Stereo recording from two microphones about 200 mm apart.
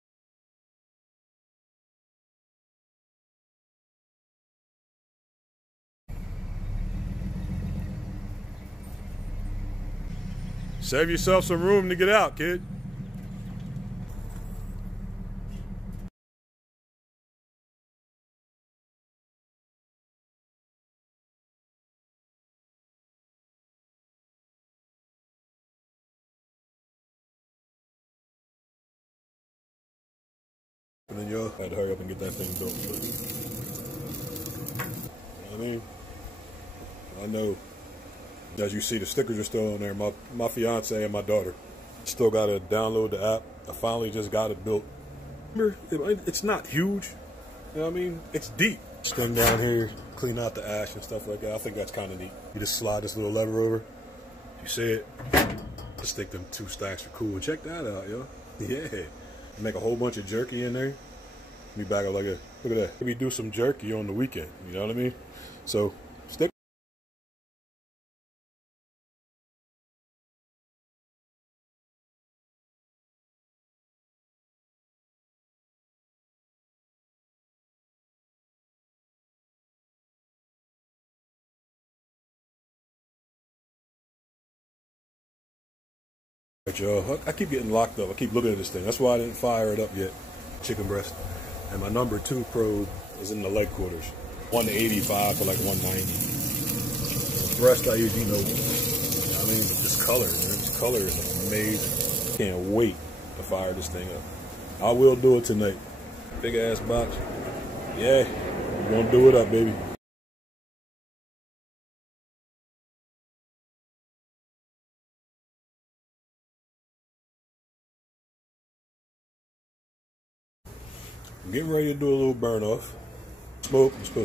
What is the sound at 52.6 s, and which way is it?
Speech, 20° left (ahead or behind).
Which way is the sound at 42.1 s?
5° left (ahead or behind).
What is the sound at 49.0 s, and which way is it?
Speech, 25° left (ahead or behind).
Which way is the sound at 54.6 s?
5° left (ahead or behind).